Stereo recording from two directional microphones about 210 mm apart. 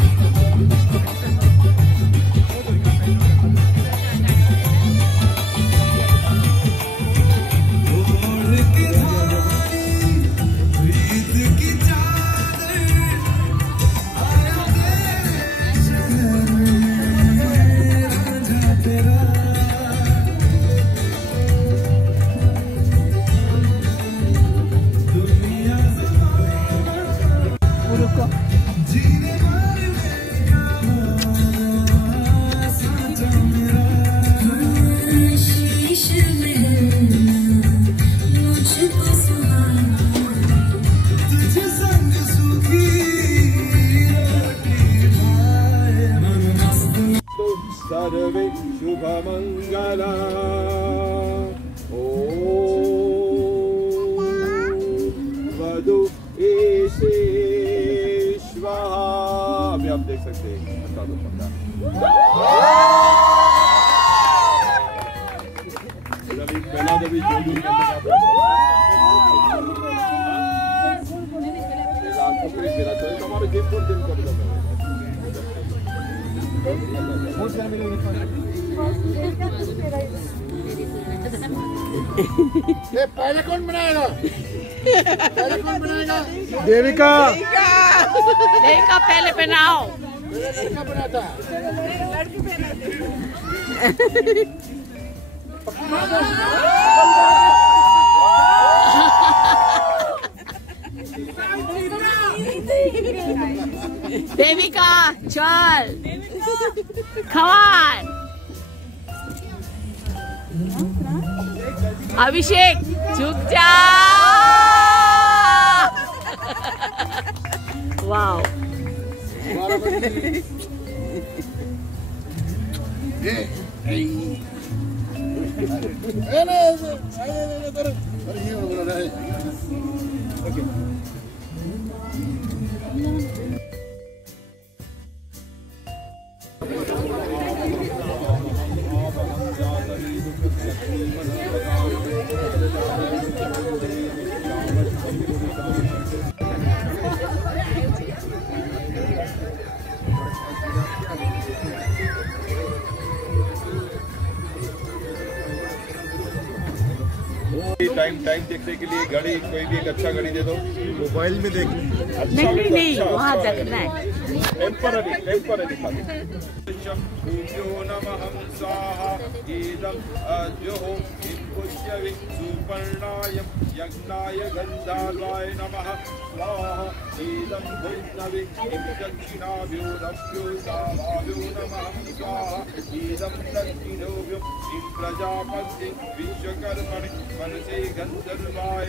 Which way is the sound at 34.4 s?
50° left (ahead or behind).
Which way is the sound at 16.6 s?
50° left (ahead or behind).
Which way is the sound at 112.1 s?
5° left (ahead or behind).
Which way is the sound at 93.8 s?
15° left (ahead or behind).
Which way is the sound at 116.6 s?
Centre (ahead or behind).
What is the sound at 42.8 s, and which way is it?
Music, 55° left (ahead or behind).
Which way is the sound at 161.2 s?
15° right (ahead or behind).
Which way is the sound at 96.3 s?
45° left (ahead or behind).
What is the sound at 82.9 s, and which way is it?
Speech, 5° right (ahead or behind).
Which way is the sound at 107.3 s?
5° left (ahead or behind).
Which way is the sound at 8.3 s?
30° left (ahead or behind).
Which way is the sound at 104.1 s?
20° left (ahead or behind).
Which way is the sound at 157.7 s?
10° left (ahead or behind).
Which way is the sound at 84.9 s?
25° left (ahead or behind).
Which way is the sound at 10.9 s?
35° left (ahead or behind).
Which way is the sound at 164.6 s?
Centre (ahead or behind).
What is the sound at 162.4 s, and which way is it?
Speech, 10° left (ahead or behind).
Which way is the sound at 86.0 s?
5° right (ahead or behind).